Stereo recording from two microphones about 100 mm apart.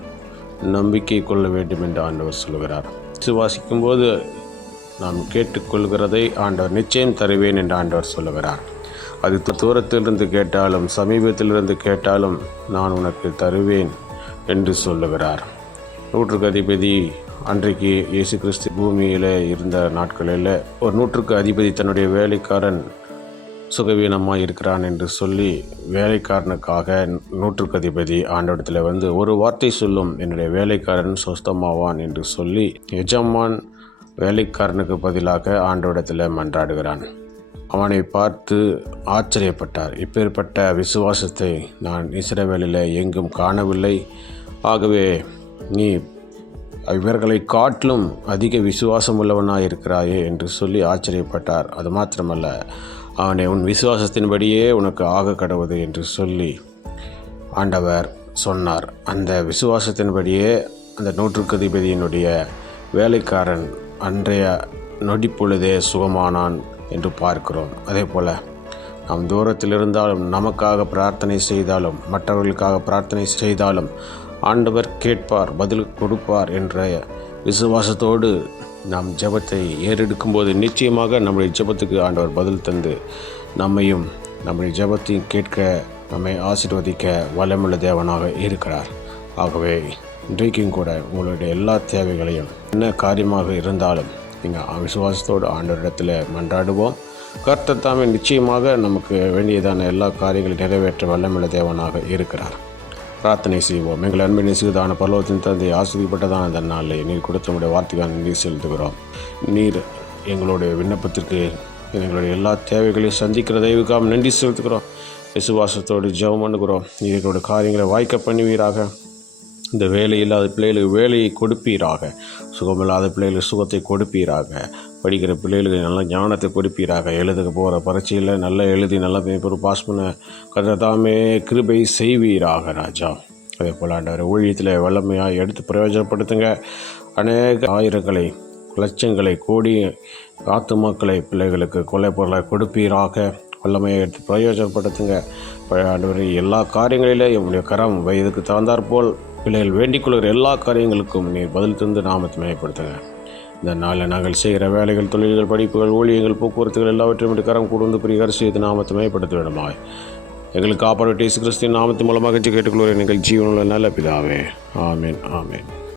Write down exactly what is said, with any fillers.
நம்பிக்கை கொள்ள வேண்டும் என்று ஆண்டவர் சொல்கிறார். விசுவாசிக்கும் போது நாம் கேட்டுக்கொள்கிறதை ஆண்டவர் நிச்சயம் தருவேன் என்று ஆண்டவர் சொல்லுகிறார். அது தூரத்திலிருந்து கேட்டாலும் சமீபத்திலிருந்து கேட்டாலும் நான் உனக்கு தருவேன் என்று சொல்லுகிறார். நூற்றுக்கு அதிபதி அன்றைக்கு இயேசு கிறிஸ்து பூமியில் இருந்த நாட்களில் ஒரு நூற்றுக்கு அதிபதி தன்னுடைய வேலைக்காரன் சுகவீனமாக இருக்கிறான் என்று சொல்லி வேலைக்காரனுக்காக நூற்றுக்கு அதிபதி ஆண்டவரிடத்தில் வந்து ஒரு வார்த்தை சொல்லும், என்னுடைய வேலைக்காரன் சொஸ்தமாவான் என்று சொல்லி எஜமான் வேலைக்காரனுக்கு பதிலாக ஆண்டவரிடத்தில் மன்றாடுகிறான். அவனை பார்த்து ஆச்சரியப்பட்டார். இப்பேற்பட்ட விசுவாசத்தை நான் இஸ்ரவேலில் எங்கும் காணவில்லை. ஆகவே நீ இவர்களை காட்டிலும் அதிக விசுவாசம் உள்ளவனாக இருக்கிறாயே என்று சொல்லி ஆச்சரியப்பட்டார். அது மாத்திரமல்ல, அவனை உன் விசுவாசத்தின்படியே உனக்கு ஆக கடவுது என்று சொல்லி ஆண்டவர் சொன்னார். அந்த விசுவாசத்தின்படியே அந்த நூற்றுக்கு அதிபதியினுடைய வேலைக்காரன் அன்றைய நொடிப்பொழுதே சுகமானான் என்று பார்க்கிறோம். அதே போல் நாம் தூரத்தில் இருந்தாலும் நமக்காக பிரார்த்தனை செய்தாலும் மற்றவர்களுக்காக பிரார்த்தனை செய்தாலும் ஆண்டவர் கேட்பார், பதில் கொடுப்பார் என்ற விசுவாசத்தோடு நாம் ஜெபத்தை ஏறெடுக்கும்போது நிச்சயமாக நம்முடைய ஜெபத்துக்கு ஆண்டவர் பதில் தந்து நம்மையும் நம்முடைய ஜெபத்தையும் கேட்க நம்மை ஆசீர்வதிக்க வல்லமையுள்ள தேவனாக இருக்கிறார். ஆகவே இன்றைக்கும் கூட உங்களுடைய எல்லா தேவைகளையும் என்ன காரியமாக இருந்தாலும் நீங்கள் விசுவாசத்தோடு ஆண்டவரிடத்தில் மன்றாடுவோம். கர்த்தர் தாமே நிச்சயமாக நமக்கு வேண்டியதான எல்லா காரியங்களையும் நிறைவேற்ற வல்லமையுள்ள தேவனாக இருக்கிறார். பிரார்த்தனை செய்வோம். எங்கள் அன்பை நேசிக்கிறதான பரலோகத்தின் தந்தை, ஆசீர்வதிக்கப்பட்டதான அந்த நாளில் நீர் கொடுத்த உடைய வார்த்தைக்கான நன்றி செலுத்துகிறோம். நீர் எங்களுடைய விண்ணப்பத்திற்கு எங்களுடைய எல்லா தேவைகளையும் சந்திக்கிற தயவுக்காக நன்றி செலுத்துகிறோம். விசுவாசத்தோடு ஜெபம் பண்ணுகிறோம். நீர் எங்களுடைய காரியங்களை வாய்க்க பண்ணுவீராக. இந்த வேலை இல்லாத பிள்ளைகளுக்கு வேலையை கொடுப்பீராக. சுகமில்லாத பிள்ளைகளுக்கு சுகத்தை கொடுப்பீராக. படிக்கிற பிள்ளைகளுக்கு நல்ல ஞானத்தை கொடுப்பீராக. எழுதுக போகிற பரீட்சையில் நல்லா எழுதி நல்லா பேப்பர் பாஸ் பண்ண கர்த்தாவே கிருபை செய்வீராக ராஜா. அதே போல் ஆண்டவர் ஊழியத்தில் வல்லமையாக எடுத்து பிரயோஜனப்படுத்துங்க. அநேக ஆயிரங்களை லட்சங்களை கோடி ஆத்துமாக்களை பிள்ளைகளுக்கு கொலை பொருளை கொடுப்பீராக. வல்லமையை எடுத்து பிரயோஜனப்படுத்துங்க. ஆண்டவர் எல்லா காரியங்களிலும் என்னுடைய கரம் வயதுக்கு தகுந்தாற்போல் பிள்ளைகள் வேண்டிக் கொள்கிற எல்லா காரியங்களுக்கும் நீர் பதில் தந்து நாமத்தை மேம்படுத்துங்க. இந்த நாளில் நாங்கள் செய்கிற வேலைகள், தொழில்கள், படிப்புகள், ஊழியங்கள், போக்குவரத்துகள் எல்லாவற்றையும் கரம் கூர்ந்து பிரிகர் செய்து நாமத்தை மேம்படுத்த வேண்டுமாய் எங்களுக்கு காப்பாற்ற இயேசு கிறிஸ்துவின் நாமத்தின் மூலமாக கேட்டுக்கொள்கிற எங்கள் ஜீவனுள்ள நல்ல பிதாவே. ஆமேன், ஆமேன்.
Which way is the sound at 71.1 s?
60° left (ahead or behind).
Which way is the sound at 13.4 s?
50° left (ahead or behind).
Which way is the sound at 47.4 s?
60° left (ahead or behind).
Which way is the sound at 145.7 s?
90° left.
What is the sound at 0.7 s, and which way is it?
Speech, 75° left (ahead or behind).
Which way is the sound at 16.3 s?
55° left (ahead or behind).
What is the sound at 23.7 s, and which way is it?
Speech, 65° left (ahead or behind).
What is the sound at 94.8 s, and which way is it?
Speech, 90° left.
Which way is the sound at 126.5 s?
80° left.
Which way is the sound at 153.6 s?
90° left.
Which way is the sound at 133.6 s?
90° left.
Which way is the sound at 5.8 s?
70° left (ahead or behind).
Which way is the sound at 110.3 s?
90° left.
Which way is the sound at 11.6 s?
50° left (ahead or behind).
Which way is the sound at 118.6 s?
90° left.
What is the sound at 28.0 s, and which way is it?
Speech, 65° left (ahead or behind).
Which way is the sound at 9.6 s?
45° left (ahead or behind).